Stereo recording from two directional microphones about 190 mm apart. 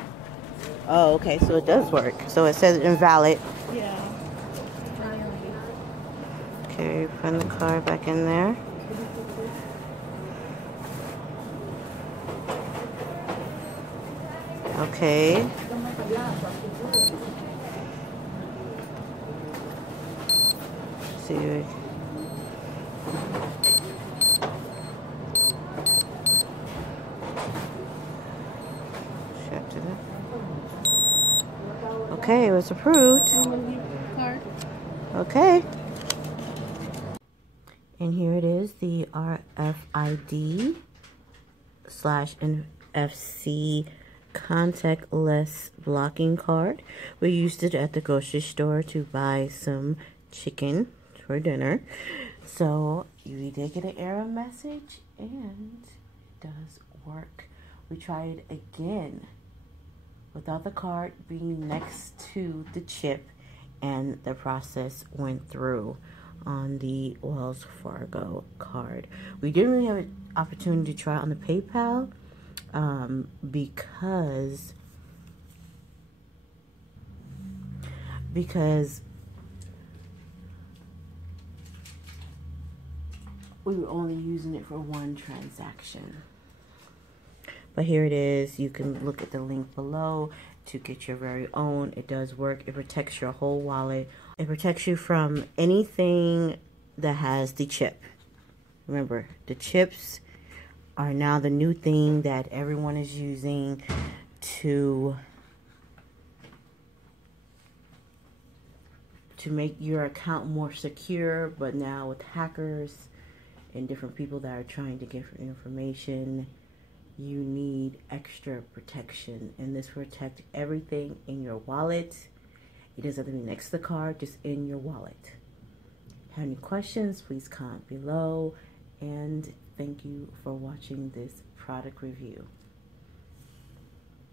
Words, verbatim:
Oh, okay, so it does work. So it says invalid. Yeah. Okay, put the card back in there. Okay. Let's see. Okay, it was approved. Okay. And here it is, the R F I D slash N F C contactless blocking card. We used it at the grocery store to buy some chicken for dinner. So you did get an error message and it does work. We tried it again without the card being next to the chip, and the process went through on the Wells Fargo card. We didn't really have an opportunity to try it on the PayPal um, because because we were only using it for one transaction. But here it is. You can look at the link below to get your very own. It does work. It protects your whole wallet. It protects you from anything that has the chip. Remember, the chips are now the new thing that everyone is using to to make your account more secure. But now with hackers and different people that are trying to get information, you need extra protection, and this protects everything in your wallet. It doesn't have to be next to the card, just in your wallet. Have any questions, please comment below, and thank you for watching this product review.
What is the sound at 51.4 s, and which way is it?
Speech, 5° right (ahead or behind).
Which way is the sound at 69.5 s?
20° right (ahead or behind).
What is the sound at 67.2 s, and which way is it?
Speech, 35° right (ahead or behind).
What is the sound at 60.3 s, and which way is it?
Speech, 25° right (ahead or behind).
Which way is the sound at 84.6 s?
20° right (ahead or behind).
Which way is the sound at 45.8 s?
40° right (ahead or behind).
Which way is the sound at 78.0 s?
15° right (ahead or behind).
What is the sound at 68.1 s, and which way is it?
Speech, 35° right (ahead or behind).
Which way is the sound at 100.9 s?
25° right (ahead or behind).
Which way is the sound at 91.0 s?
30° right (ahead or behind).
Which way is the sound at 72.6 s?
20° right (ahead or behind).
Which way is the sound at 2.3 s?
10° right (ahead or behind).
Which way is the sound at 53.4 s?
15° right (ahead or behind).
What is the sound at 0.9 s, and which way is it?
Speech, 5° left (ahead or behind).